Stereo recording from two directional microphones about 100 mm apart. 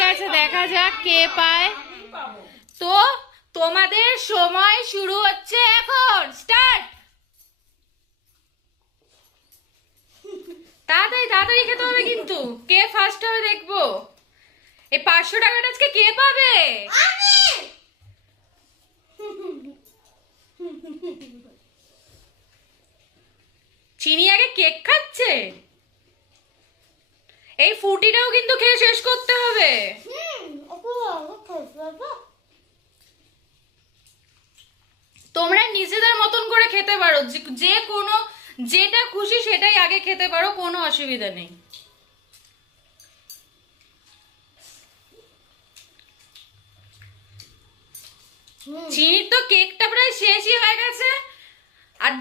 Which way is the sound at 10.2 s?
35° right (ahead or behind).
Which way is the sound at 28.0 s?
30° right (ahead or behind).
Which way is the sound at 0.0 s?
20° right (ahead or behind).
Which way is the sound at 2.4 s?
35° right (ahead or behind).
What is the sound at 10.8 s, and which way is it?
Speech, 30° right (ahead or behind).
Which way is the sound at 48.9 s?
30° right (ahead or behind).